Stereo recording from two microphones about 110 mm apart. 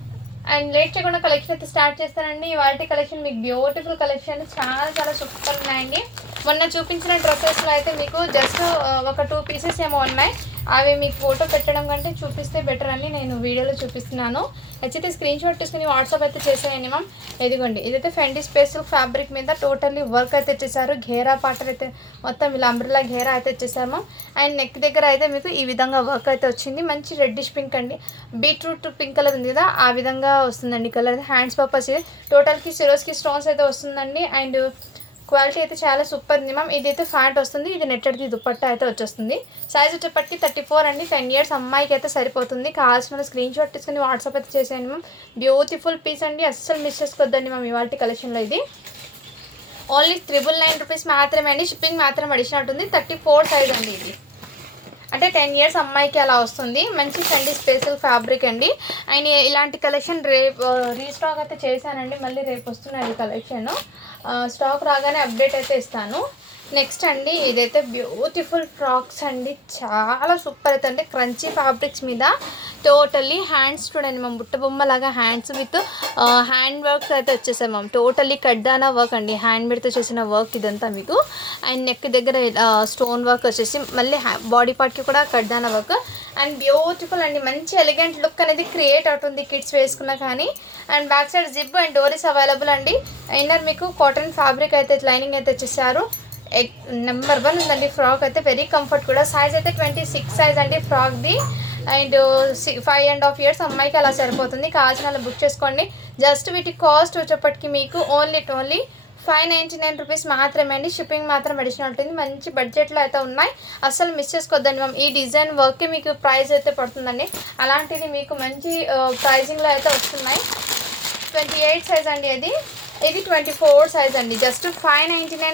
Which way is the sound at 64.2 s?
30° left (ahead or behind).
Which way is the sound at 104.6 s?
30° left (ahead or behind).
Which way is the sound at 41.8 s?
35° left (ahead or behind).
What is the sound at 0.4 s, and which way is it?
A woman's voice, 40° left (ahead or behind).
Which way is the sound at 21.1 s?
35° left (ahead or behind).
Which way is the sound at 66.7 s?
40° left (ahead or behind).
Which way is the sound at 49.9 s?
40° left (ahead or behind).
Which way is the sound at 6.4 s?
45° left (ahead or behind).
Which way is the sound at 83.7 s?
30° left (ahead or behind).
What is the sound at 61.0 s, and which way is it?
A woman's voice, 15° left (ahead or behind).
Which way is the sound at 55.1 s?
25° left (ahead or behind).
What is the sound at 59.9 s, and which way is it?
Speech, 25° left (ahead or behind).